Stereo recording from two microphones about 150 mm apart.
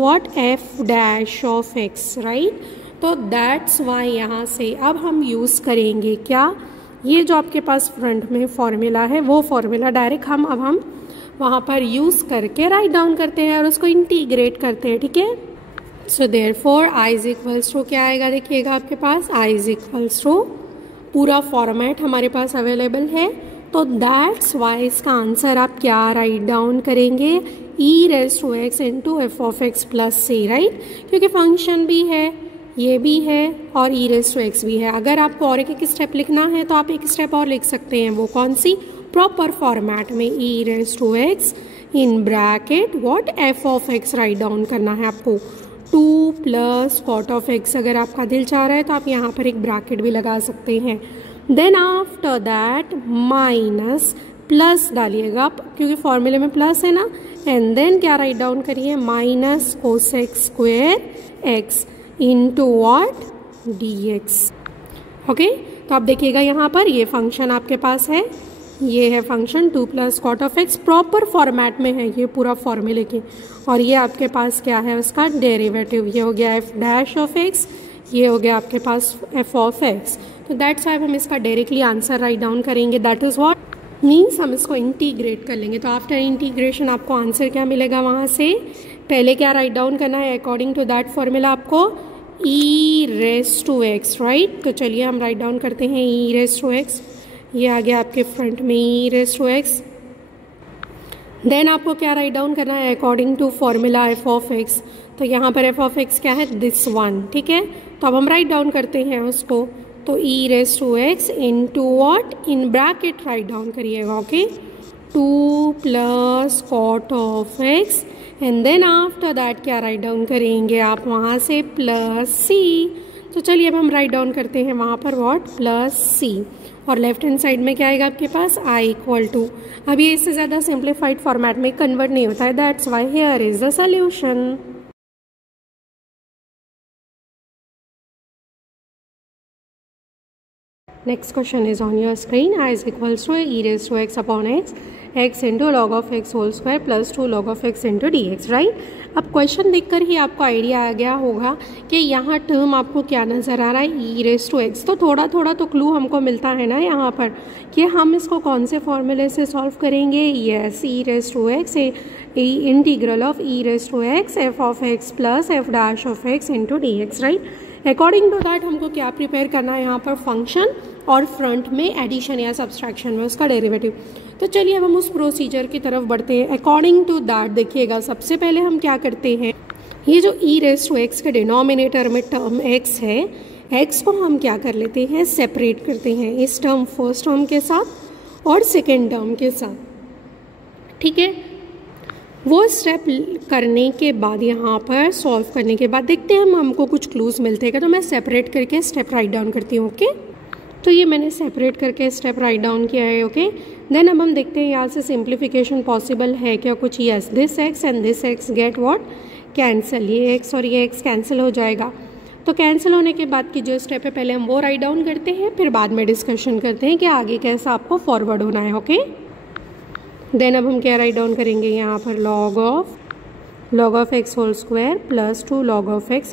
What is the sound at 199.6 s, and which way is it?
A woman's voice, 25° right (ahead or behind).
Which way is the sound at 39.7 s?
50° right (ahead or behind).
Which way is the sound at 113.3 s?
40° right (ahead or behind).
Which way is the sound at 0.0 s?
25° right (ahead or behind).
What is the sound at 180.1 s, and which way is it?
A woman's voice, 35° right (ahead or behind).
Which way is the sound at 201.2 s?
45° right (ahead or behind).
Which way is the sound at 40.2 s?
25° right (ahead or behind).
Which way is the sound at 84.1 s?
20° right (ahead or behind).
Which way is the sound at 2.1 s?
30° right (ahead or behind).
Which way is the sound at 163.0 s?
25° right (ahead or behind).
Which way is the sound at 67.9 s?
20° right (ahead or behind).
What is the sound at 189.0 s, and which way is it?
A woman's voice, 30° right (ahead or behind).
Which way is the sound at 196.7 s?
25° right (ahead or behind).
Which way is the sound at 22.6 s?
30° right (ahead or behind).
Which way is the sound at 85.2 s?
30° right (ahead or behind).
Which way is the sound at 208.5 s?
25° right (ahead or behind).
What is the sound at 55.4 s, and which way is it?
A woman's voice, 20° right (ahead or behind).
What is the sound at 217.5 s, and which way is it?
A woman's voice, 45° right (ahead or behind).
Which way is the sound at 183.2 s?
35° right (ahead or behind).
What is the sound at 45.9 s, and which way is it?
A woman's voice, 25° right (ahead or behind).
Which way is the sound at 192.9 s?
70° right (ahead or behind).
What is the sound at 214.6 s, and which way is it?
A woman's voice, 70° right (ahead or behind).